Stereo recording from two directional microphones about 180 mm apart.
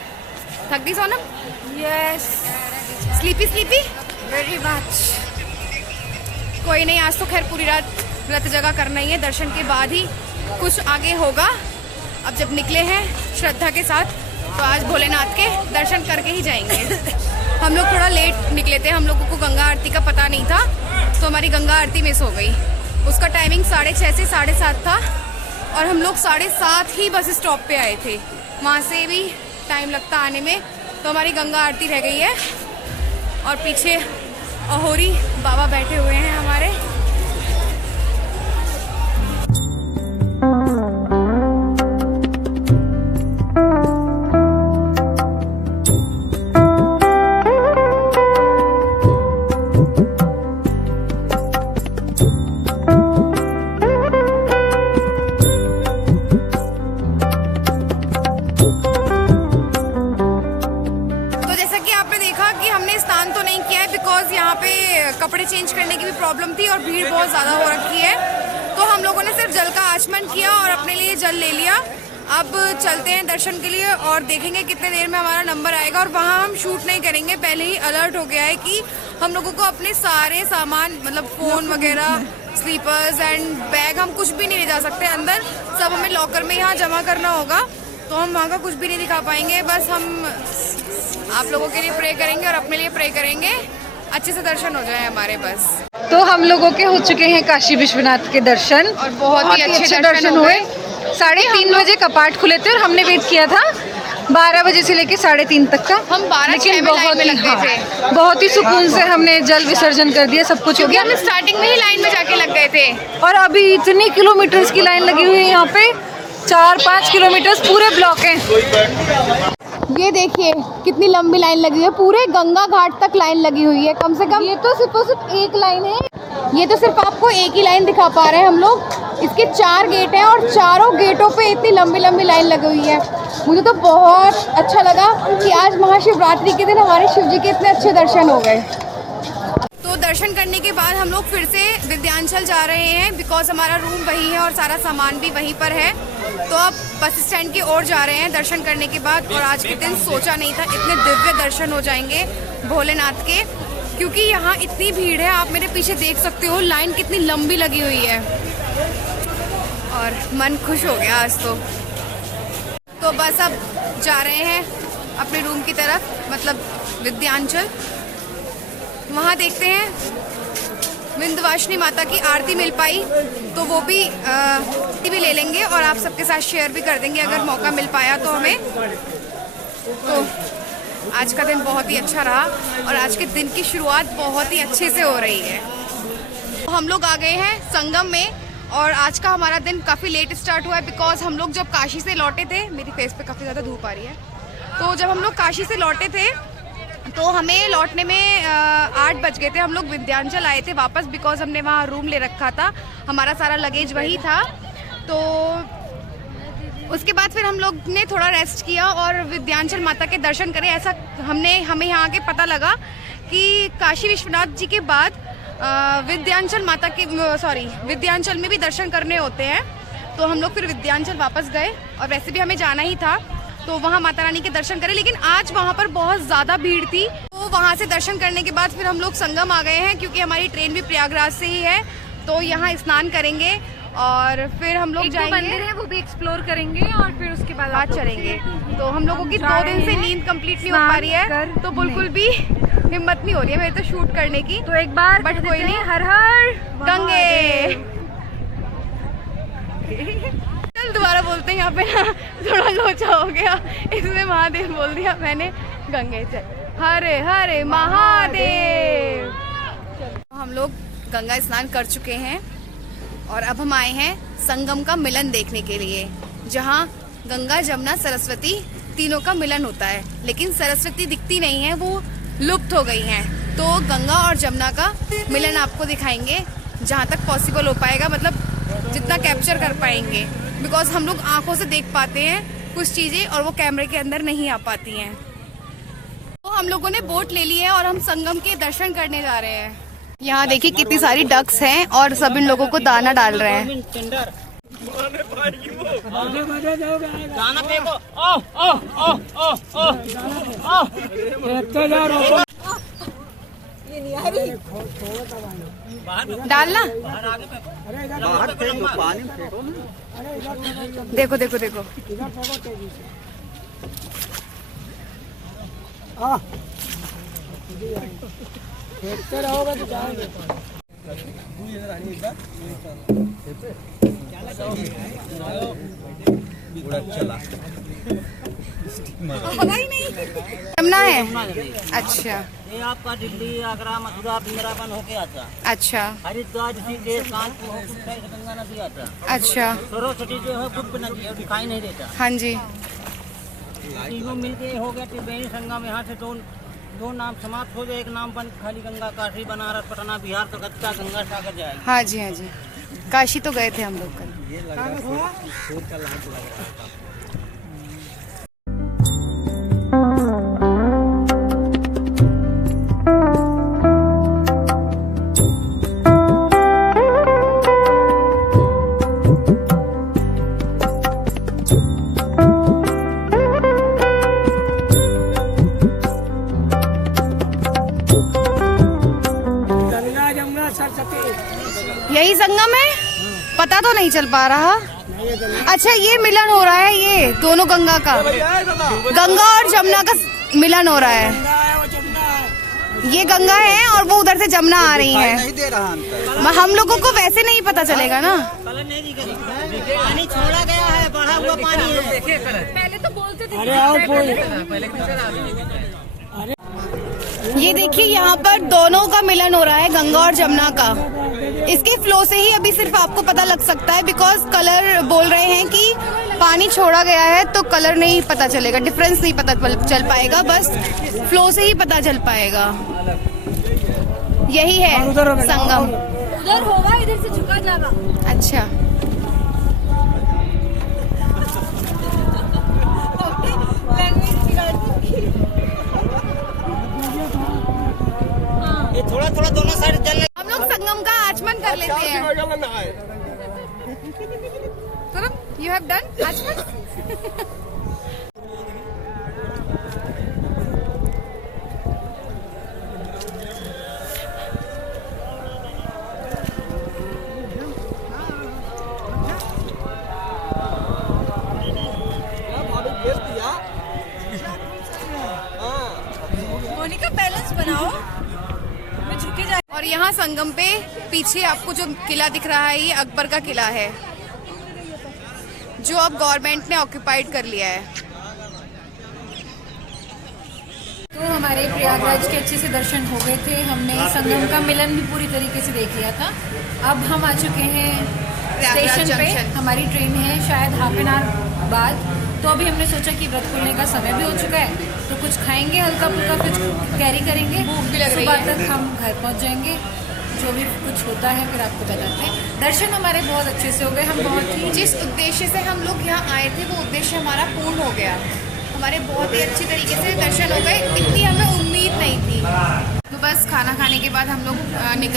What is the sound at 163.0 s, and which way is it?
A woman's voice, 10° right (ahead or behind).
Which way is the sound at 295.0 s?
40° right (ahead or behind).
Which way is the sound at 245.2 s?
Centre (ahead or behind).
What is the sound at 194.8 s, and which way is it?
Speech, 5° right (ahead or behind).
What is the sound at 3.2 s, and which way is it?
Speech, centre (ahead or behind).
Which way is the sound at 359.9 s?
Centre (ahead or behind).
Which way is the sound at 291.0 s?
10° right (ahead or behind).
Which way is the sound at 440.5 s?
5° right (ahead or behind).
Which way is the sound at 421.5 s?
35° right (ahead or behind).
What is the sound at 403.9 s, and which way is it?
Speech, 45° right (ahead or behind).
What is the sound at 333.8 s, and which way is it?
A woman's voice, 5° right (ahead or behind).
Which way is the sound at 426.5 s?
30° right (ahead or behind).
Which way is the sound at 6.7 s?
10° right (ahead or behind).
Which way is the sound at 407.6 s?
10° right (ahead or behind).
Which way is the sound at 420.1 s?
20° right (ahead or behind).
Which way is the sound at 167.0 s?
5° right (ahead or behind).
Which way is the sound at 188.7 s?
Centre (ahead or behind).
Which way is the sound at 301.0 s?
50° right (ahead or behind).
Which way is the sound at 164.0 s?
10° right (ahead or behind).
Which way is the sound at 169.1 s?
5° right (ahead or behind).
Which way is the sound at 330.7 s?
20° left (ahead or behind).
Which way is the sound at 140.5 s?
10° right (ahead or behind).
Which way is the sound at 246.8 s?
5° right (ahead or behind).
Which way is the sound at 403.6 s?
30° right (ahead or behind).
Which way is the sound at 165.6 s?
5° right (ahead or behind).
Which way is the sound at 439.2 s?
45° left (ahead or behind).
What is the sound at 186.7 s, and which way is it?
A woman's voice, 5° right (ahead or behind).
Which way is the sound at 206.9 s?
10° right (ahead or behind).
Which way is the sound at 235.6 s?
20° left (ahead or behind).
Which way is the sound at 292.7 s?
10° left (ahead or behind).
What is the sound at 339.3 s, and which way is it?
A woman's voice, 5° left (ahead or behind).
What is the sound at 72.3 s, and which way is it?
Speech, 5° right (ahead or behind).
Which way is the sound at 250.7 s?
10° right (ahead or behind).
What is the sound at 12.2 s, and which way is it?
Speech, 10° right (ahead or behind).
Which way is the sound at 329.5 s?
5° left (ahead or behind).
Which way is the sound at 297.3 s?
10° right (ahead or behind).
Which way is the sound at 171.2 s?
5° right (ahead or behind).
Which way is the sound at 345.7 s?
15° left (ahead or behind).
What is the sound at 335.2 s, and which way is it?
Speech, 15° left (ahead or behind).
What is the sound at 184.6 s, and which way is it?
A woman's voice, 5° right (ahead or behind).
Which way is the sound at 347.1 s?
15° left (ahead or behind).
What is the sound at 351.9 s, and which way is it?
Speech, 20° left (ahead or behind).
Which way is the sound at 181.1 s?
10° right (ahead or behind).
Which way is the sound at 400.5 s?
30° right (ahead or behind).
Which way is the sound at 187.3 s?
5° right (ahead or behind).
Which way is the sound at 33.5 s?
5° right (ahead or behind).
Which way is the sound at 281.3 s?
5° right (ahead or behind).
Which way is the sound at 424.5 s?
10° right (ahead or behind).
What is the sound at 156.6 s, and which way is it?
A woman's voice, 25° left (ahead or behind).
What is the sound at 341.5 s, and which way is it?
Speech, 15° left (ahead or behind).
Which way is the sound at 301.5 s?
15° right (ahead or behind).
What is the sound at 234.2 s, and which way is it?
A woman's voice, 5° right (ahead or behind).